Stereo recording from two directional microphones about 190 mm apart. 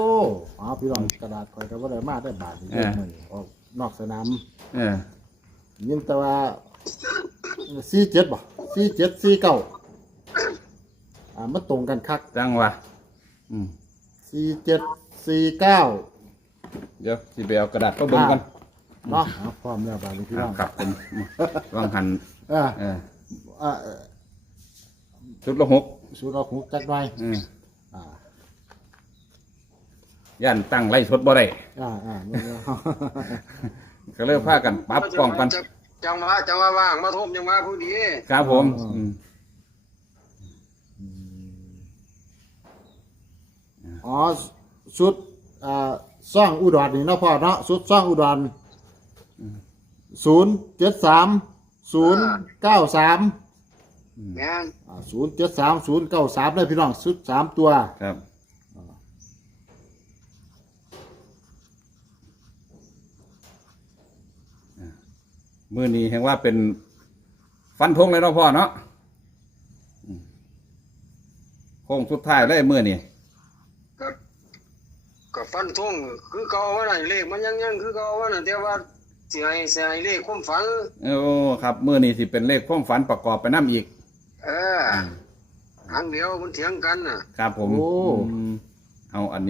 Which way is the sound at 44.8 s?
15° right (ahead or behind).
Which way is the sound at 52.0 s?
15° left (ahead or behind).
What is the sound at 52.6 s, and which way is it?
Speech, 15° right (ahead or behind).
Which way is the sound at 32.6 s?
15° right (ahead or behind).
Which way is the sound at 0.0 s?
15° right (ahead or behind).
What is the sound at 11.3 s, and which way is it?
Speech, 15° right (ahead or behind).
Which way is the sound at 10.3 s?
15° left (ahead or behind).